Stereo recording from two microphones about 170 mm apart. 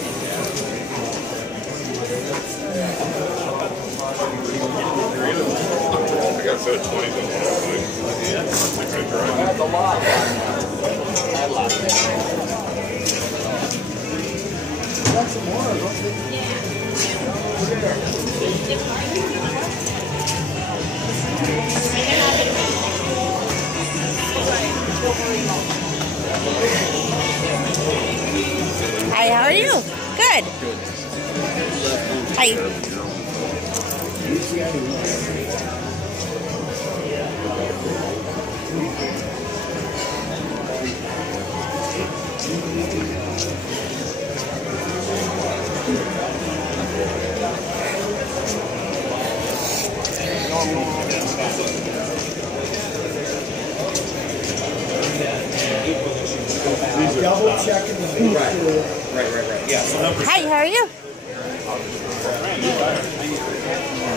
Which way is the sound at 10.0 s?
90° right.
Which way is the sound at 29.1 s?
60° right (ahead or behind).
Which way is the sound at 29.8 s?
50° right (ahead or behind).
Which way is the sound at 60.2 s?
60° right (ahead or behind).